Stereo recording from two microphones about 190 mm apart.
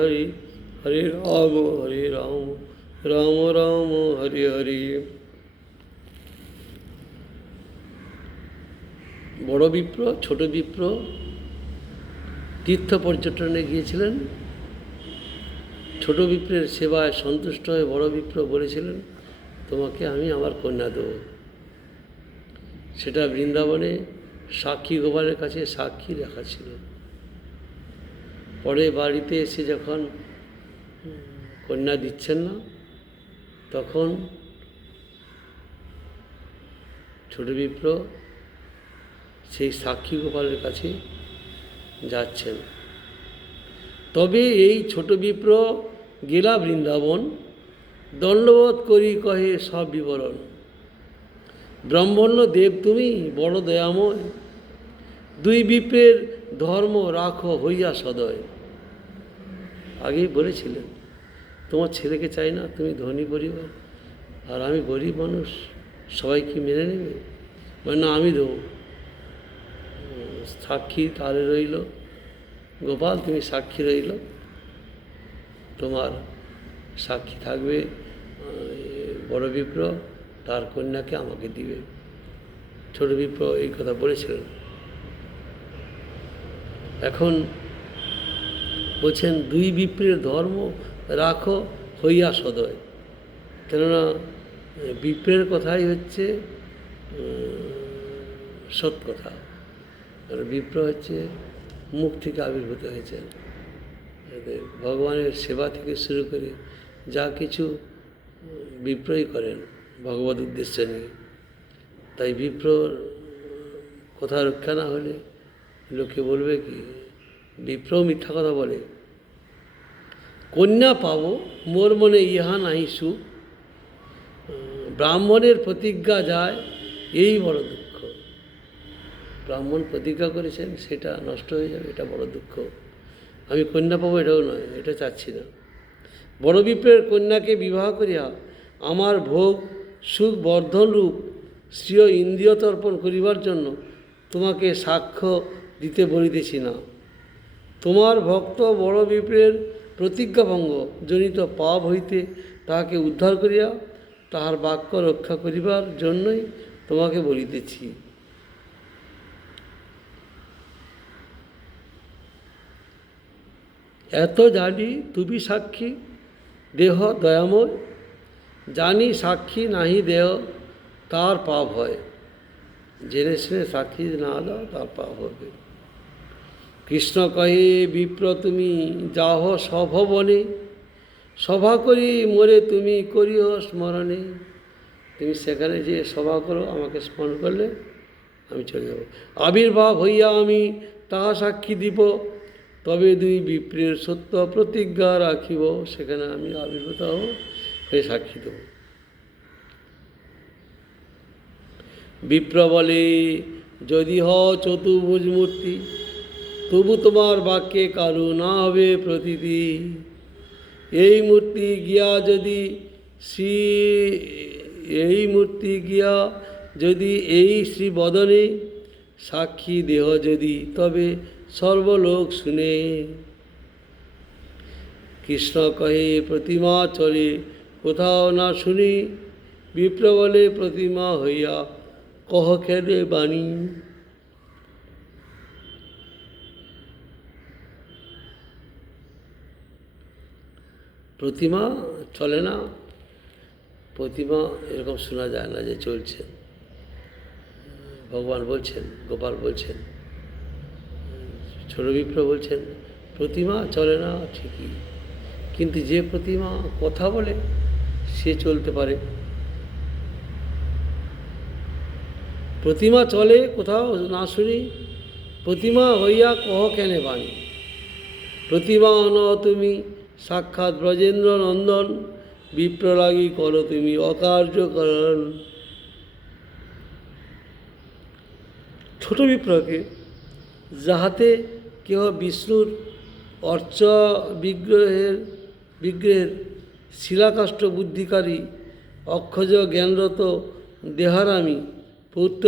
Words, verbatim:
हरे हरे राम हरे राम राम राम हरे हरे। বড় বিপ্র ছোট বিপ্র তীর্থ পর্যটনে গিয়েছিলেন। ছোট বিপ্রের সেবায় সন্তুষ্ট হয়ে বড় বিপ্র বলেছিলেন, তোমাকে আমি আমার কন্যা দেব। সেটা বৃন্দাবনে সাক্ষী গোপালের কাছে সাক্ষী রাখা ছিল। পরে বাড়িতে এসে যখন কন্যা দিচ্ছেন না, তখন ছোট বিপ্র সেই সাক্ষী গোপালের কাছে যাচ্ছেন। তবে এই ছোট বিপ্র গেলা বৃন্দাবন, দণ্ডবোধ করি কহে সব বিবরণ। ব্রহ্মণ্য দেব তুমি বড় দয়াময়, দুই বিপ্রের ধর্ম রাখো হইয়া সদয়। আগেই বলেছিলেন, তোমার ছেলেকে চাই না, তুমি ধনী পরিবার আর আমি গরিব মানুষ, সবাই কি মেনে নেবে? মানে না, আমি দেবো। সাক্ষী তাহলে রইল, গোপাল তুমি সাক্ষী রইল, তোমার সাক্ষী থাকবে বড় বিপ্র, তার কন্যাকে আমাকে দিবে। ছোট বিপ্র এই কথা বলেছিলেন। এখন বলছেন দুই বিপ্রের ধর্ম রাখো হইয়া সদয়। কেননা বিপ্রের কথাই হচ্ছে সৎ কথা, কারণ বিপ্র হচ্ছে মুখ থেকে আবির্ভূত হয়েছেন। ভগবানের সেবা থেকে শুরু করে যা কিছু বিপ্রই করেন ভগবত উদ্দেশ্য নিয়ে। তাই বিপ্রর কথা রক্ষা না হলে লোকে বলবে কি, বিপ্র মিথ্যা কথা বলে। কন্যা পাব মোর মনে ইহা নাহি সুখ, ব্রাহ্মণের প্রতিজ্ঞা যায় এই বড় দুঃখ। ব্রাহ্মণ প্রতিজ্ঞা করেছেন, সেটা নষ্ট হয়ে যাবে, এটা বড় দুঃখ। আমি কন্যা পাবো এটাও নয়, এটা চাচ্ছি না। বড় বিপ্রের কন্যাকে বিবাহ করিয়া আমার ভোগ সুখ বর্ধনরূপ শ্রীয় ইন্দ্রিয় তর্পণ করিবার জন্য তোমাকে সাক্ষ্য দিতে বলিতেছি না। তোমার ভক্ত বড় বিপ্রের প্রতিজ্ঞাভঙ্গ জনিত পাপ হইতে তাহাকে উদ্ধার করিয়া তাহার বাক্য রক্ষা করিবার জন্যই তোমাকে বলিতেছি। এত জানি তুমি সাক্ষী দেহ দয়াময়, জানি সাক্ষী নাহি দেহ তার পাপ হয়। জেনে শুনে সাক্ষী না দাও, তার পাপ হবে। কৃষ্ণ কহে বিপ্র তুমি যাহ সভবনে, সভা করি মোরে তুমি করিও স্মরণে। তুমি সেখানে যে সভা করো, আমাকে স্মরণ করলে আমি চলে যাব। আবির্ভাব হইয়া আমি তাহা সাক্ষী দিব, তবে দুই বিপ্রের সত্য প্রতিজ্ঞা রাখিব। সেখানে আমি আবির্ভূত হব, হয়ে সাক্ষী দেব। বিপ্র বলে যদি হ চতুর্ভুজ মূর্তি, তবু তোমার বাক্যে কারু না হবে প্রতীতি। এই মূর্তি গিয়া যদি শ্রী এই মূর্তি গিয়া যদি এই শ্রী বদনে, সাক্ষী দেহ যদি তবে সর্বলোক শুনে। কৃষ্ণ কহে প্রতিমা চলে কোথাও না শুনি, বিপ্র বলে প্রতিমা হইয়া কহ খেলে বাণী। প্রতিমা চলে না, প্রতিমা এরকম শোনা যায় না যে চলছে। ভগবান বলছেন, গোপাল বলছেন, ছোট বিপ্র বলছেন প্রতিমা চলে না ঠিকই, কিন্তু যে প্রতিমা কথা বলে সে চলতে পারে। প্রতিমা চলে কোথাও না শুনি, প্রতিমা হইয়া কহ কেনে বাণী। প্রতিমা ন তুমি সাক্ষাৎ ব্রজেন্দ্র নন্দন, বিপ্র লাগি করো তুমি অকার্যকরণ। ছোট বিপ্রকে যাহাতে কেহ বিষ্ণুর অর্চ বিগ্রহের বিগ্রহের শিলাকাষ্ঠ বুদ্ধিকারী অক্ষজ জ্ঞানরত দেহারামী পুত্র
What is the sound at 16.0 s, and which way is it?
A man's voice, 30° left (ahead or behind).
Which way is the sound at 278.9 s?
20° left (ahead or behind).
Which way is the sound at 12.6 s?
25° left (ahead or behind).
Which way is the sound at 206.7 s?
25° left (ahead or behind).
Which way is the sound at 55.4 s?
25° left (ahead or behind).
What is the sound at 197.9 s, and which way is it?
A man's voice, 25° left (ahead or behind).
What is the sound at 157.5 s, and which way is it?
Mantra, 25° left (ahead or behind).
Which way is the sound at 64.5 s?
30° left (ahead or behind).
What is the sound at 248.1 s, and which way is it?
Speech, 25° left (ahead or behind).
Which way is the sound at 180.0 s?
25° left (ahead or behind).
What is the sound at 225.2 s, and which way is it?
Speech, 25° left (ahead or behind).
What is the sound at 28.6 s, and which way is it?
A man's voice, 25° left (ahead or behind).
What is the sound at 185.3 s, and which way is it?
A man's voice, 25° left (ahead or behind).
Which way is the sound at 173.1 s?
25° left (ahead or behind).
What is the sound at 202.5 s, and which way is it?
Mantra, 25° left (ahead or behind).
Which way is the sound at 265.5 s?
25° left (ahead or behind).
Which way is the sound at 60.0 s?
25° left (ahead or behind).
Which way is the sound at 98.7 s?
30° left (ahead or behind).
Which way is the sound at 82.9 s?
25° left (ahead or behind).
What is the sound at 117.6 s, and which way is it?
A man's voice, 30° left (ahead or behind).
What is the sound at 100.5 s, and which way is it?
A man's voice, 30° left (ahead or behind).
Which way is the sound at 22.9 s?
30° left (ahead or behind).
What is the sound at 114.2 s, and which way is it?
A man's voice, 25° left (ahead or behind).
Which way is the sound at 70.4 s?
25° left (ahead or behind).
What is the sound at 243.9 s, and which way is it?
Speech, 25° left (ahead or behind).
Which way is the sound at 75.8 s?
30° left (ahead or behind).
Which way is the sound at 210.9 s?
25° left (ahead or behind).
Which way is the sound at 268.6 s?
25° left (ahead or behind).